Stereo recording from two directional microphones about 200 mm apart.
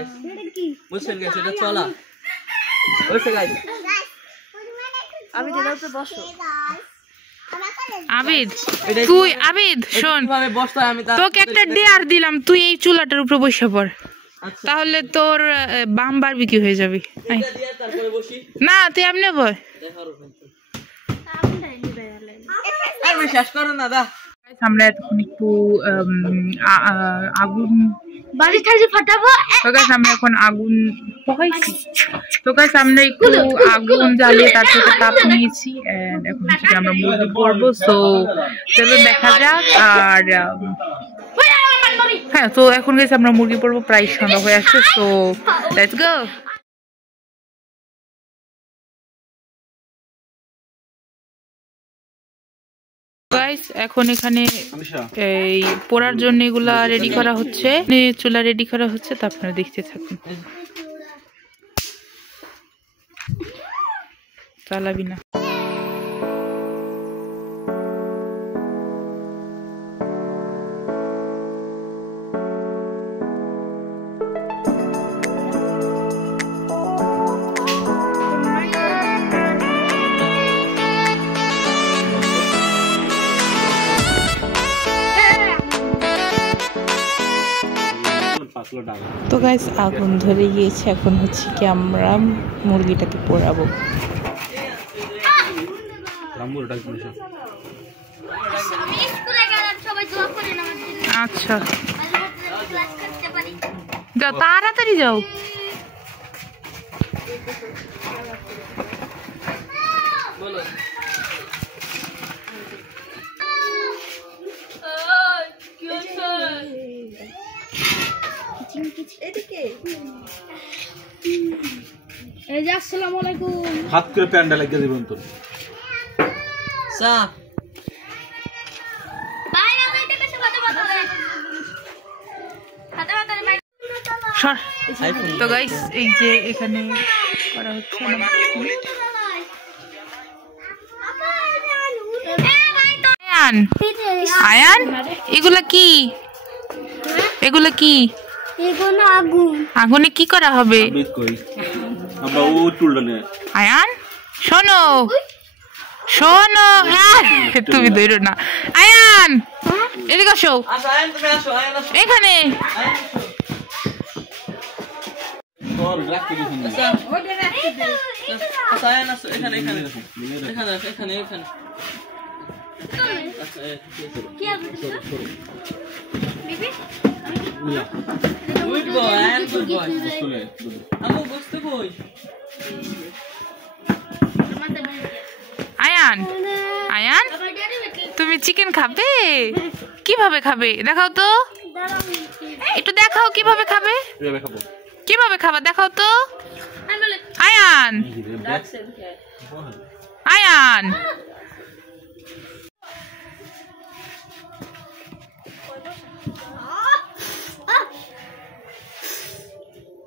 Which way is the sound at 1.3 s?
30° left (ahead or behind).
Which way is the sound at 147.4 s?
5° right (ahead or behind).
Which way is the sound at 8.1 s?
5° right (ahead or behind).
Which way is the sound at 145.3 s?
5° right (ahead or behind).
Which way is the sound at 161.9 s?
15° right (ahead or behind).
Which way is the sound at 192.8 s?
Centre (ahead or behind).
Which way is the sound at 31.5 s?
15° right (ahead or behind).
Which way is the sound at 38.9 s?
25° right (ahead or behind).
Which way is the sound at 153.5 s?
5° right (ahead or behind).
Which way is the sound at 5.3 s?
30° left (ahead or behind).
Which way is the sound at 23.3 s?
Centre (ahead or behind).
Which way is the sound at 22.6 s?
30° left (ahead or behind).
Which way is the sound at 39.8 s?
10° left (ahead or behind).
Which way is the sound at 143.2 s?
Centre (ahead or behind).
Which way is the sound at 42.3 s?
10° left (ahead or behind).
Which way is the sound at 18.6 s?
5° right (ahead or behind).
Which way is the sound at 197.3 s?
Centre (ahead or behind).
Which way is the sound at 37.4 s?
15° left (ahead or behind).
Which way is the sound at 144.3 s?
10° left (ahead or behind).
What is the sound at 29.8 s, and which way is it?
Speech, 5° left (ahead or behind).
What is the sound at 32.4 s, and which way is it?
Speech, 15° left (ahead or behind).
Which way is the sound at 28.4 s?
15° right (ahead or behind).